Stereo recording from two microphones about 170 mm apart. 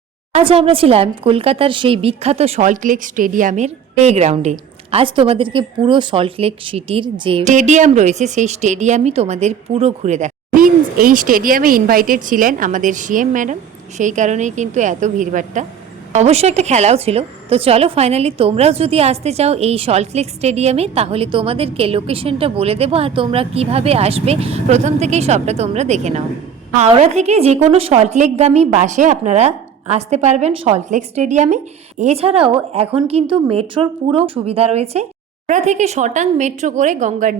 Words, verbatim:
আজ আমরা ছিলাম কলকাতার সেই বিখ্যাত সল্টলেক স্টেডিয়ামের প্লেগ্রাউন্ডে। আজ তোমাদেরকে পুরো সল্টলেক সিটির যে স্টেডিয়াম রয়েছে সেই স্টেডিয়ামই তোমাদের পুরো ঘুরে দেখা। এই স্টেডিয়ামে ইনভাইটেড ছিলেন আমাদের সিএম ম্যাডাম, সেই কারণেই কিন্তু এত ভিড়ভাট্টা। অবশ্য একটা খেলাও ছিল। তো চলো ফাইনালি তোমরাও যদি আসতে চাও এই সল্টলেক স্টেডিয়ামে তাহলে তোমাদেরকে লোকেশনটা বলে দেবো, আর তোমরা কিভাবে আসবে প্রথম থেকেই সবটা তোমরা দেখে নাও। হাওড়া থেকে যে কোনো সল্টলেকগামী বাসে আপনারা আসতে পারবেন সল্টলেক স্টেডিয়ামে। এছাড়াও এখন কিন্তু মেট্রোর পুরো সুবিধা রয়েছে। হাওড়া থেকে শটাং মেট্রো করে গঙ্গার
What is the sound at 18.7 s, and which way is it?
A woman's voice, 35° right (ahead or behind).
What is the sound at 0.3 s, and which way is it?
A woman's voice, 35° right (ahead or behind).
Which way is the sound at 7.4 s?
45° right (ahead or behind).